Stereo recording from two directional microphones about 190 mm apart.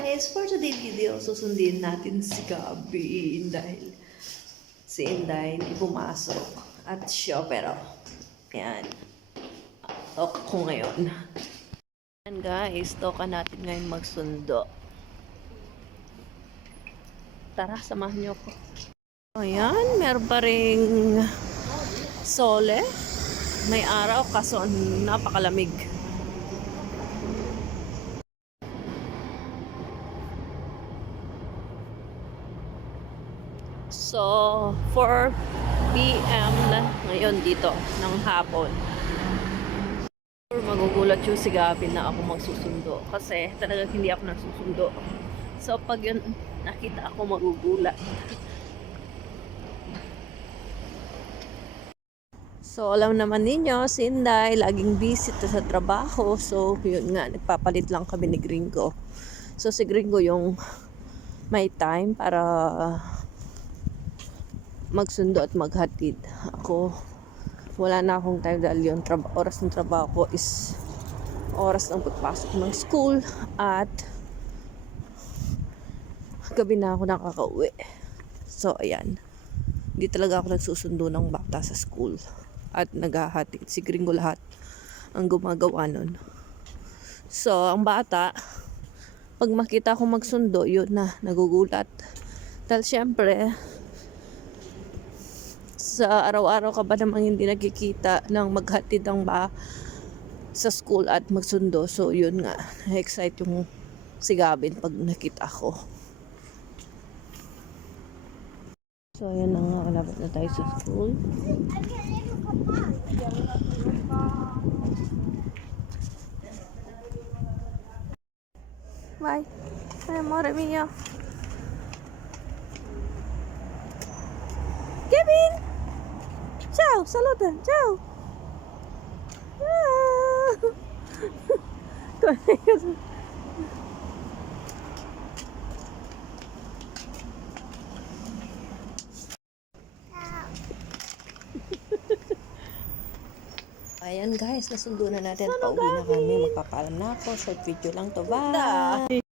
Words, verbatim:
Guys, for today's video, susundin natin si Gabi dahil si Inday hindi pumasok at siya pero yan, talk ko ngayon. Yan guys, toka natin ngayon magsundo. Tara, samahan niyo ko. Ayan, meron pa ring sole. May araw kaso napakalamig. So, four p m na ngayon dito ng hapon. Magugulat yung si Gabi na ako magsusundo kasi talagang hindi ako nagsusundo. So, pag yun nakita ako magugulat. So, alam naman ninyo, si Inday laging busy sa trabaho. So, yun nga, nagpapalit lang kami ni Gringo. So, si Gringo yung may time para magsundo at maghatid. Ako, wala na akong time dahil yung traba- oras ng trabaho ko is oras ng pagpasok ng school at gabi na ako nakakauwi. So, ayan. Hindi talaga ako nagsusundo ng bata sa school at naghahatid. Si Gringo lahat ang gumagawa nun. So, ang bata, pag makita ko magsundo, yun na, nagugulat. Dahil syempre, sa araw-araw ka ba namang hindi nakikita ng maghatid ang ba sa school at magsundo. So, yun nga, na-excite yung si Gabin pag nakita ko. So, ayan na nga, kalapit na tayo sa school. Bye. Ay, amore mio. Kevin! Ciao, saluta, ciao! Ah. Ayan guys, nasundo na natin. Pauwi na kami. Magpapaalam na ako. Short video lang to. Bye!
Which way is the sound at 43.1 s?
Centre (ahead or behind).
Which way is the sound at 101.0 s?
25° right (ahead or behind).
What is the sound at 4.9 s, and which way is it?
Speech, 5° right (ahead or behind).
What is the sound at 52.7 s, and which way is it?
A woman's voice, 10° left (ahead or behind).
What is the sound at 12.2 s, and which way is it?
Speech, centre (ahead or behind).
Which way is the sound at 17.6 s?
5° right (ahead or behind).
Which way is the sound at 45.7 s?
Centre (ahead or behind).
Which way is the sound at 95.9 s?
15° right (ahead or behind).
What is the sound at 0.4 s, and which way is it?
Speech, 10° right (ahead or behind).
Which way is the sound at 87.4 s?
20° right (ahead or behind).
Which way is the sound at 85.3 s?
30° right (ahead or behind).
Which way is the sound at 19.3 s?
20° right (ahead or behind).